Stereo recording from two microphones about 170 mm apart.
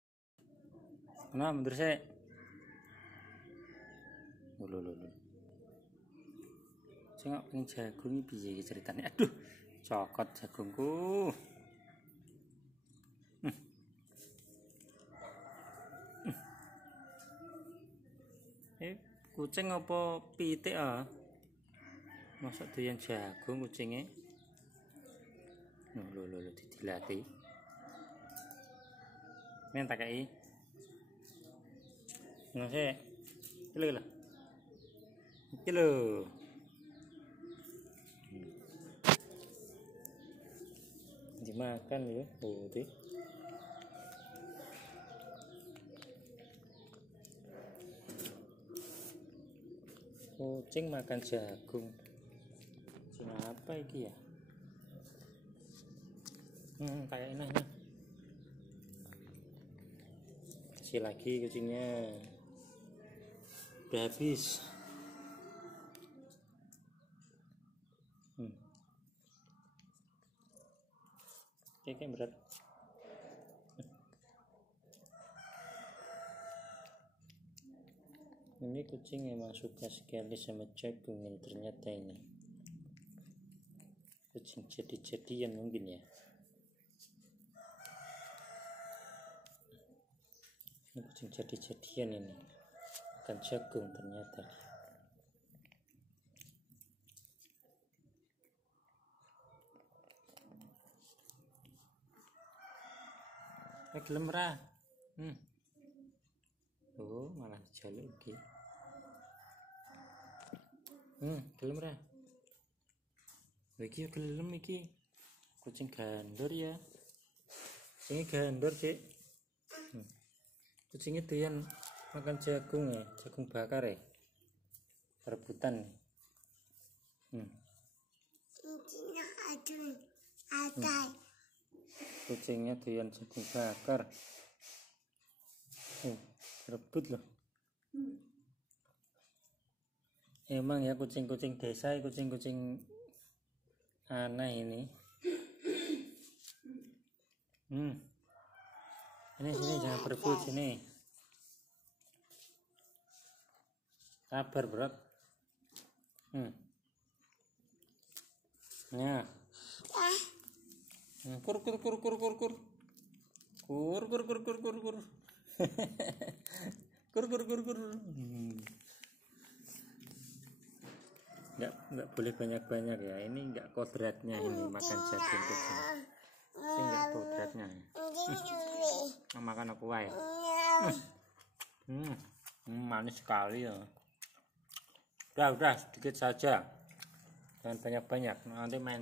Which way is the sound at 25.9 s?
10° right (ahead or behind).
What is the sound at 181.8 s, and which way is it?
A man's voice, 20° right (ahead or behind).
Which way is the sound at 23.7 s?
15° right (ahead or behind).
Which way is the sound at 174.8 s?
45° left (ahead or behind).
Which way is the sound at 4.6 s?
10° right (ahead or behind).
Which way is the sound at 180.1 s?
35° left (ahead or behind).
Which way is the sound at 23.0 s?
5° right (ahead or behind).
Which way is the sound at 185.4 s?
25° right (ahead or behind).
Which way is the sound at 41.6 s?
15° left (ahead or behind).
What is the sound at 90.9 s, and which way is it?
Speech, 10° right (ahead or behind).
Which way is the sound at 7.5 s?
Centre (ahead or behind).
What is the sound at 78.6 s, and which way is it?
Speech, 10° right (ahead or behind).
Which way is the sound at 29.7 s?
5° right (ahead or behind).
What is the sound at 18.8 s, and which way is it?
Speech, 15° right (ahead or behind).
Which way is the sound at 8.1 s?
20° right (ahead or behind).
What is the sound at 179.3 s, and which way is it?
Speech, 15° right (ahead or behind).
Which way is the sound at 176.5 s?
50° left (ahead or behind).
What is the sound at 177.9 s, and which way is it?
Child singing, 40° left (ahead or behind).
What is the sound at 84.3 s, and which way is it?
Speech, 10° right (ahead or behind).